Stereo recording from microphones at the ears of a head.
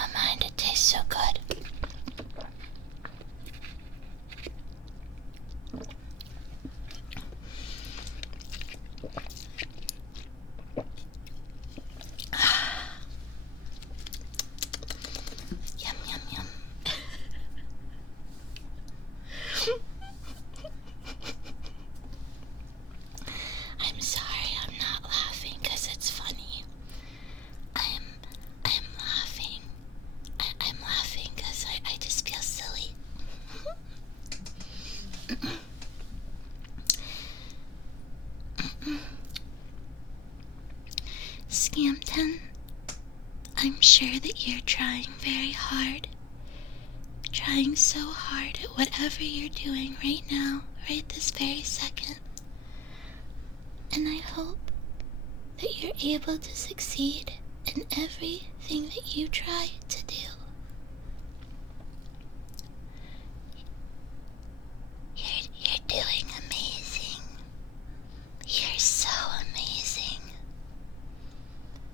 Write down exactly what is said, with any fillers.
my mind, it tastes so good. Yum, yum, yum. I'm sorry I'm not laughing because it's funny. I'm I'm laughing. I, I'm laughing because I, I just feel silly. Scampton, I'm sure that you're trying very hard. Trying so hard at whatever you're doing right now, right this very second. And I hope that you're able to succeed in everything that you try to do. You're, you're doing amazing. You're so amazing.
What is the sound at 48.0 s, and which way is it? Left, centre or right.
Speech, left.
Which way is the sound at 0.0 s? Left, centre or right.
Right.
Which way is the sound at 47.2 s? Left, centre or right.
Left.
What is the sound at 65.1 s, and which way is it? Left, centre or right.
Whispering, left.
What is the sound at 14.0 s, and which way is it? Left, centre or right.
Typing, left.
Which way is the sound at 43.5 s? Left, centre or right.
Left.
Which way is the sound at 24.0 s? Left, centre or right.
Right.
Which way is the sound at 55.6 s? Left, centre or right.
Right.